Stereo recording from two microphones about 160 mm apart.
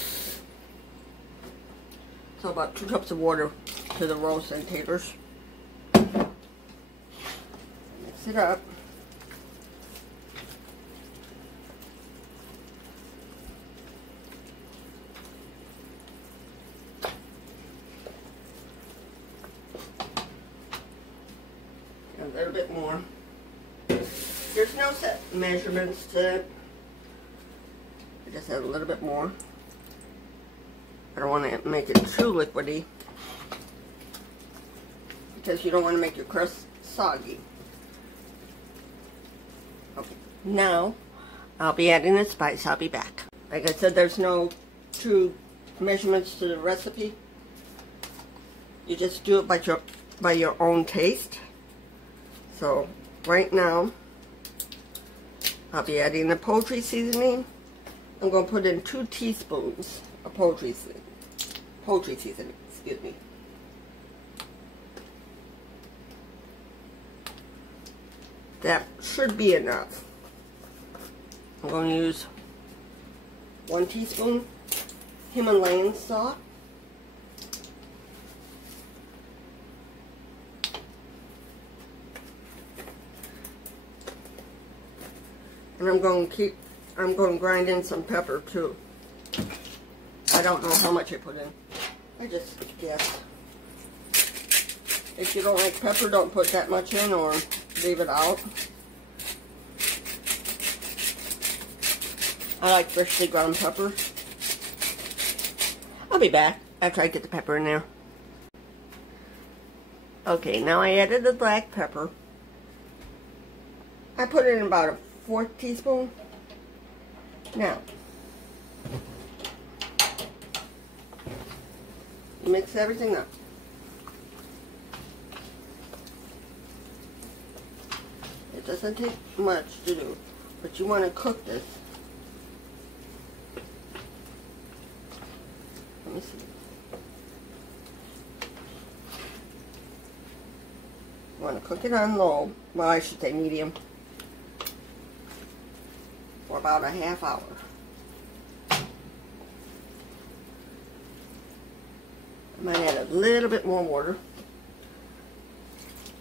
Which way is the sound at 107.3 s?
10° right (ahead or behind).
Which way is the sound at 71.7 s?
10° left (ahead or behind).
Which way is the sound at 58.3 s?
30° left (ahead or behind).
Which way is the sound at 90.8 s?
5° right (ahead or behind).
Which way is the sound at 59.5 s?
20° right (ahead or behind).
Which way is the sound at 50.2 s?
15° left (ahead or behind).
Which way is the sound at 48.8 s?
30° right (ahead or behind).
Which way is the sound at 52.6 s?
10° left (ahead or behind).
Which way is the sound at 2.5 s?
10° left (ahead or behind).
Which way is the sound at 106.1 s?
35° right (ahead or behind).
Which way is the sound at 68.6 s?
10° left (ahead or behind).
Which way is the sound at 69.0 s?
20° left (ahead or behind).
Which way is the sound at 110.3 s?
5° right (ahead or behind).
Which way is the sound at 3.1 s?
10° right (ahead or behind).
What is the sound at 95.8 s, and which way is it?
Speech, 35° right (ahead or behind).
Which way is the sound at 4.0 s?
30° right (ahead or behind).